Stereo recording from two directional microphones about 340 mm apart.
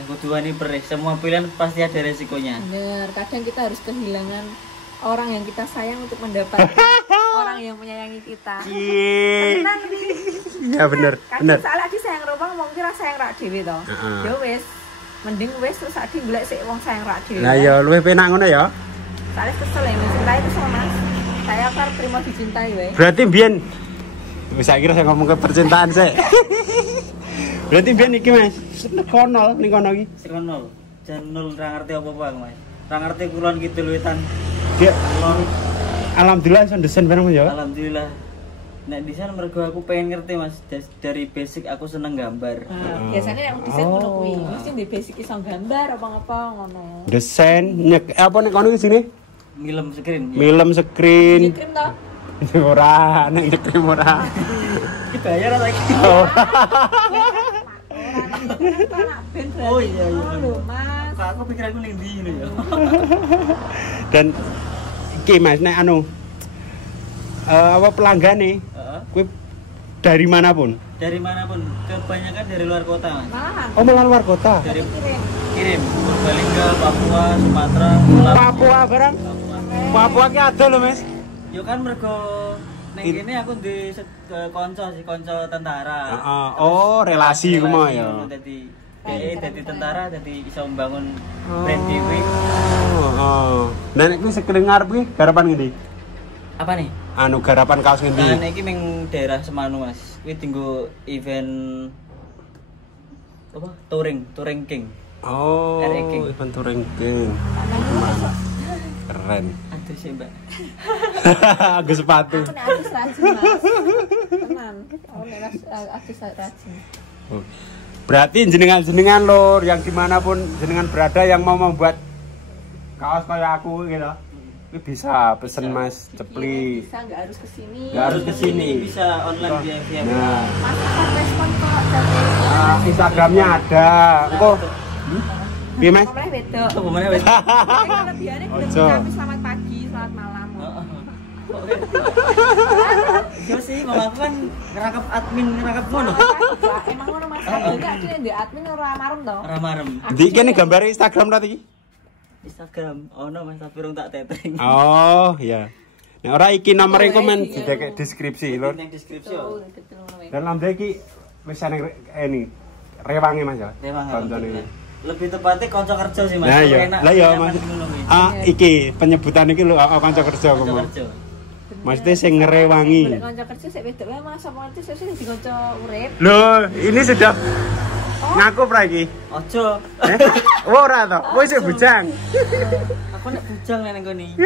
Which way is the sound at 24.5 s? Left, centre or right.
Left.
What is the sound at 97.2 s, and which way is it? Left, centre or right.
Speech, centre.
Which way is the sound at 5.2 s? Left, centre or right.
Centre.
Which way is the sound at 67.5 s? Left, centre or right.
Left.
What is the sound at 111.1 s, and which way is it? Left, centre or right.
Speech, centre.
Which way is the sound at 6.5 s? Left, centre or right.
Left.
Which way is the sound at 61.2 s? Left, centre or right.
Centre.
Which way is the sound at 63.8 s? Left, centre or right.
Left.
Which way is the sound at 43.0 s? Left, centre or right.
Left.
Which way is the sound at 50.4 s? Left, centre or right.
Centre.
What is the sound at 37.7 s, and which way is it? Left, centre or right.
Speech, centre.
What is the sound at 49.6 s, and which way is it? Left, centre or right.
Speech, centre.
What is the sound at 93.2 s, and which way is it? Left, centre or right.
Speech, centre.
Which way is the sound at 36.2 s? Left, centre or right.
Left.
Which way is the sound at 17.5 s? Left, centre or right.
Centre.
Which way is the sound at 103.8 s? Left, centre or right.
Centre.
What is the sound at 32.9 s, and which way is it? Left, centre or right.
Speech, centre.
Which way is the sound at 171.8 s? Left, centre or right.
Left.